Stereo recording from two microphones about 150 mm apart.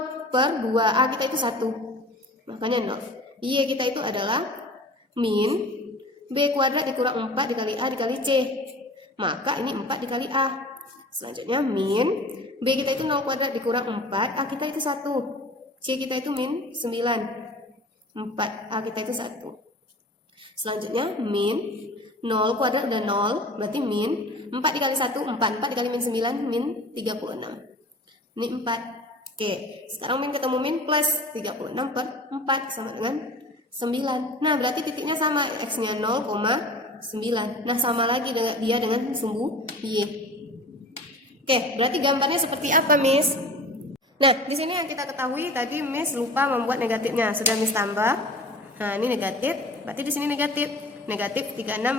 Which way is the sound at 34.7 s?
30° right (ahead or behind).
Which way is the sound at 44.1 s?
40° right (ahead or behind).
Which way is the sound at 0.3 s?
30° right (ahead or behind).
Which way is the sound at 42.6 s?
65° right (ahead or behind).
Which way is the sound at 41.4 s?
35° right (ahead or behind).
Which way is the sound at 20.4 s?
35° right (ahead or behind).